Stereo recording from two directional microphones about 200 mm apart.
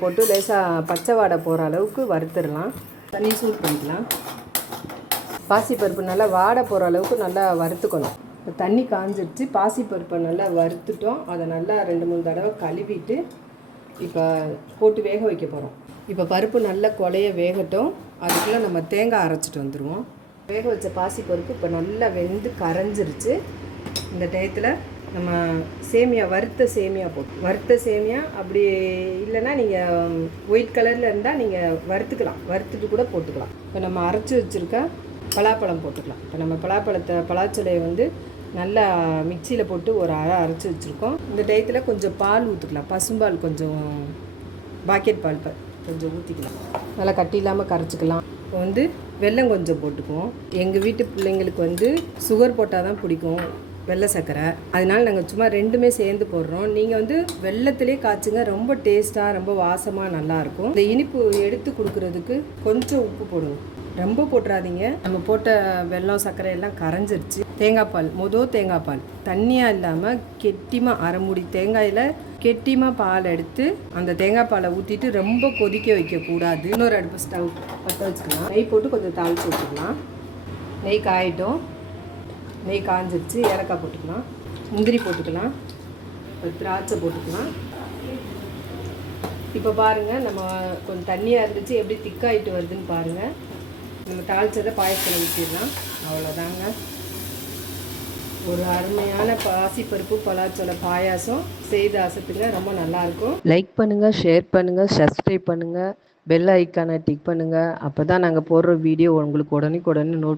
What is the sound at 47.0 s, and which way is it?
A woman's voice, 25° right (ahead or behind).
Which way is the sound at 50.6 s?
50° right (ahead or behind).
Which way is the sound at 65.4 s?
65° right (ahead or behind).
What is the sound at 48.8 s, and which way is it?
Speech, 50° right (ahead or behind).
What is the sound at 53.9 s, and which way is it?
A woman's voice, 65° right (ahead or behind).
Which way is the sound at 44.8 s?
60° right (ahead or behind).